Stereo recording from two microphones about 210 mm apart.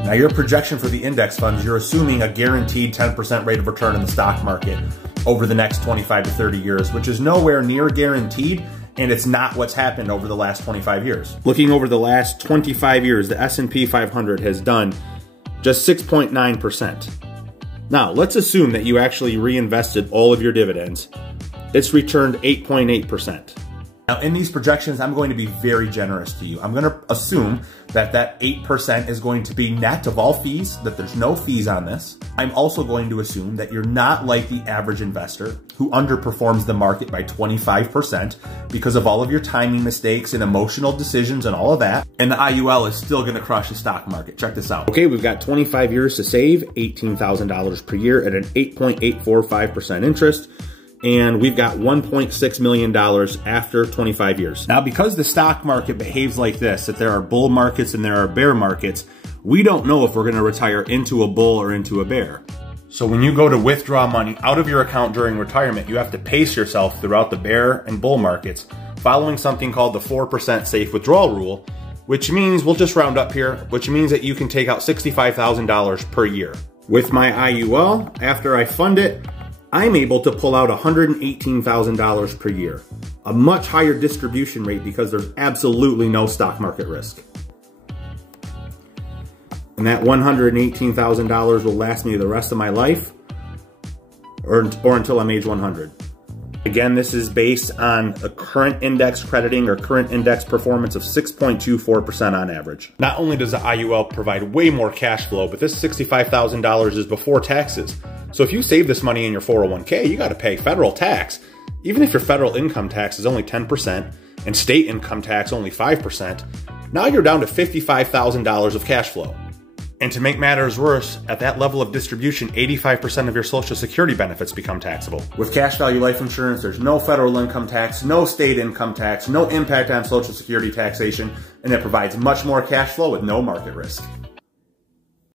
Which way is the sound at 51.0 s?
5° right (ahead or behind).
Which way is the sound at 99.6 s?
Centre (ahead or behind).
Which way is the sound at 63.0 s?
5° left (ahead or behind).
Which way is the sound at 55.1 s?
20° right (ahead or behind).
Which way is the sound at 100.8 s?
15° left (ahead or behind).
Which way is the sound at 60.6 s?
5° right (ahead or behind).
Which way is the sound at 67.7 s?
5° left (ahead or behind).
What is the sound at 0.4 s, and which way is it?
Speech, 15° right (ahead or behind).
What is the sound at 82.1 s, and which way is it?
Speech, 15° right (ahead or behind).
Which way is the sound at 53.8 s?
5° right (ahead or behind).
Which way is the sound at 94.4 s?
15° right (ahead or behind).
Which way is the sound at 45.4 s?
25° right (ahead or behind).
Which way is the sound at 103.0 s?
5° right (ahead or behind).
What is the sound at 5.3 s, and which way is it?
Speech, 15° right (ahead or behind).